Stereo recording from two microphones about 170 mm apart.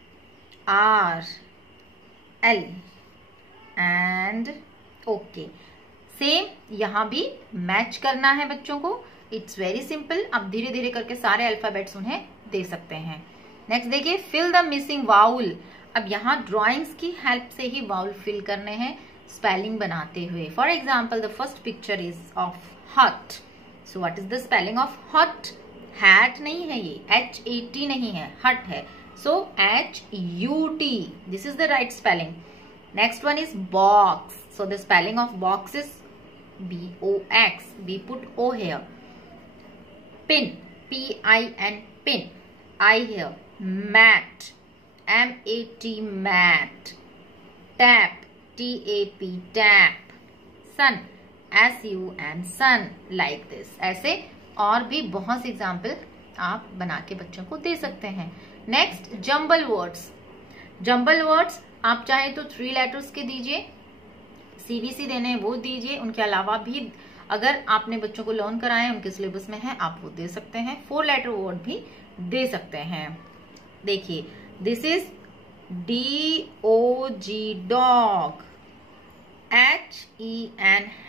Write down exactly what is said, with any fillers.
R L and okay same यहाँ भी match करना है बच्चों को। इट्स वेरी सिंपल, आप धीरे धीरे करके सारे अल्फाबेट्स उन्हें दे सकते हैं। नेक्स्ट देखिए, फिल द मिसिंग वाउल। अब यहाँ ड्राइंग्स की हेल्प से ही वाउल फिल करने हैं स्पेलिंग बनाते हुए। For example the first picture is of hot, so what is the spelling of hot? Hat नहीं है ये, एच ए टी नहीं है, हट है, so H U T, this is the right spelling. Next one is box, so the spelling of box is B O X, we put O here. Pin, P I N, pin, I here. Mat, M A T, mat. Tap, T A P, tap. Sun, S U N, sun, like this. ऐसे और भी बहुत से example आप बना के बच्चों को दे सकते हैं। Next jumble words. Jumble words आप चाहे तो थ्री लेटर्स के दीजिए, सीबीसी देने वो दीजिए, उनके अलावा भी अगर आपने बच्चों को लर्न कराए उनके सिलेबस में है आप वो दे सकते हैं। फोर लेटर वर्ड भी दे सकते हैं। देखिए this is D O G dog, H E N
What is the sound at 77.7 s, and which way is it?
Speech, 20° right (ahead or behind).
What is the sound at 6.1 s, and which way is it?
A woman's voice, 10° right (ahead or behind).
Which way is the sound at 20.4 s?
10° right (ahead or behind).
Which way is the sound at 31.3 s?
15° right (ahead or behind).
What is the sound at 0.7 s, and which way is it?
Speech, 15° right (ahead or behind).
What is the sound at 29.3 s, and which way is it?
A woman's voice, 25° right (ahead or behind).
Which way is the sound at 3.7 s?
15° right (ahead or behind).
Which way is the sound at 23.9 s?
15° right (ahead or behind).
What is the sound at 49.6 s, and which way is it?
A woman's voice, 20° right (ahead or behind).